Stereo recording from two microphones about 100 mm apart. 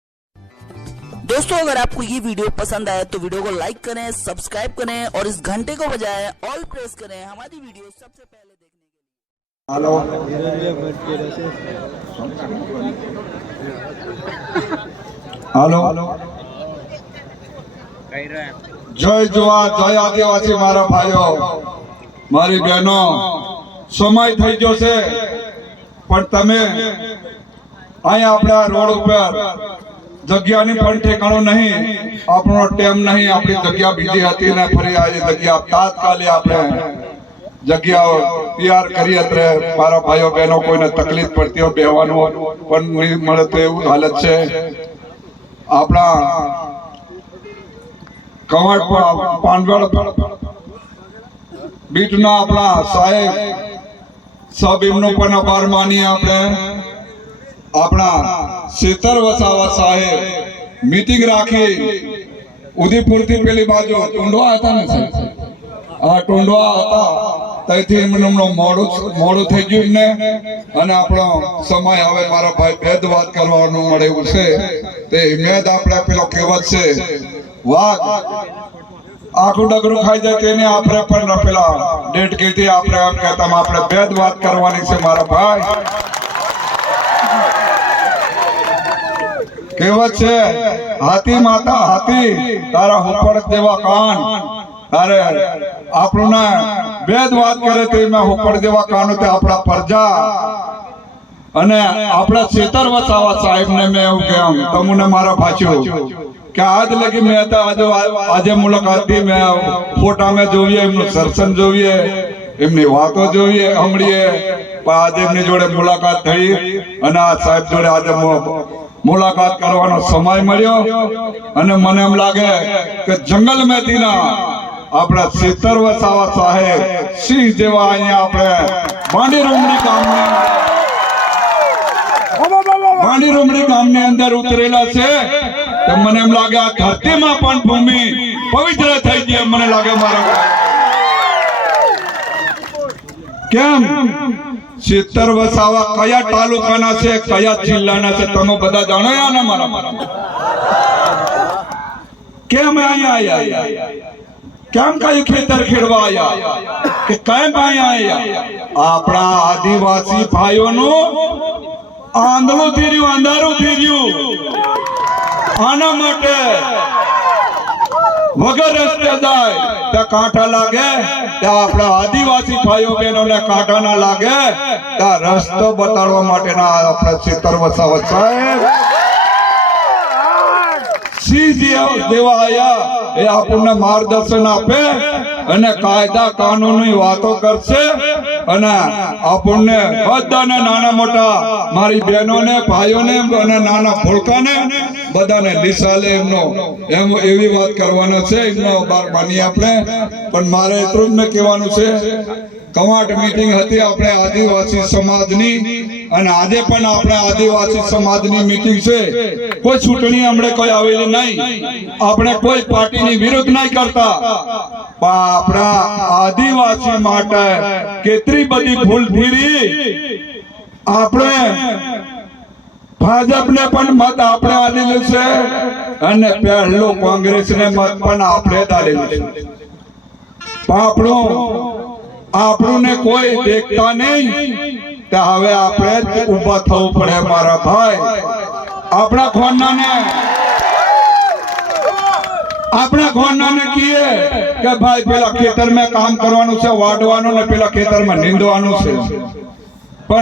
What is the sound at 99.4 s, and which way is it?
Music, 15° left (ahead or behind).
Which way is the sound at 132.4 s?
30° left (ahead or behind).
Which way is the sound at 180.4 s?
45° left (ahead or behind).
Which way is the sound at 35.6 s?
45° left (ahead or behind).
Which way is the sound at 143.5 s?
15° left (ahead or behind).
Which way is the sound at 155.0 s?
20° left (ahead or behind).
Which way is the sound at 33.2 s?
20° left (ahead or behind).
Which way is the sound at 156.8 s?
40° left (ahead or behind).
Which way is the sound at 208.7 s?
30° left (ahead or behind).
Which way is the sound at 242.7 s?
20° left (ahead or behind).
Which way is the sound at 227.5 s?
20° left (ahead or behind).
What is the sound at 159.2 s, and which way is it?
A man's voice, 20° left (ahead or behind).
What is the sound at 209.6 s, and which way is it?
A man's voice, 20° left (ahead or behind).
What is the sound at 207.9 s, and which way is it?
A man's voice, 45° left (ahead or behind).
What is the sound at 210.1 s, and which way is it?
A man's voice, 45° left (ahead or behind).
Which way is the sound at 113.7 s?
20° left (ahead or behind).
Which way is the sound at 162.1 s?
25° left (ahead or behind).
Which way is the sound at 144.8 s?
10° left (ahead or behind).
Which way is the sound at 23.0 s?
45° left (ahead or behind).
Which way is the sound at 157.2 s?
20° left (ahead or behind).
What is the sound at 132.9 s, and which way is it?
A man's voice, 50° left (ahead or behind).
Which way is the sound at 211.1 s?
20° left (ahead or behind).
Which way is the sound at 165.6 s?
20° left (ahead or behind).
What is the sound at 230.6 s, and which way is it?
A man's voice, 20° left (ahead or behind).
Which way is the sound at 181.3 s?
35° left (ahead or behind).